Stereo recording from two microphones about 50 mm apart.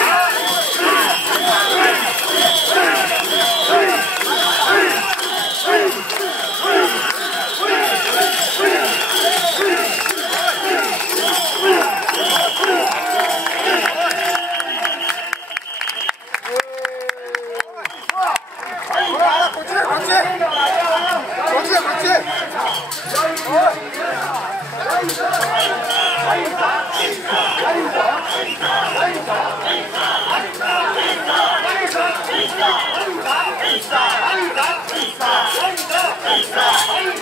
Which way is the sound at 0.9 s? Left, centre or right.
Left.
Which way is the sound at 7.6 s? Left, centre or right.
Left.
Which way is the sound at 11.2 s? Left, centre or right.
Centre.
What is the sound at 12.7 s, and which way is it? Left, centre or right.
Run, left.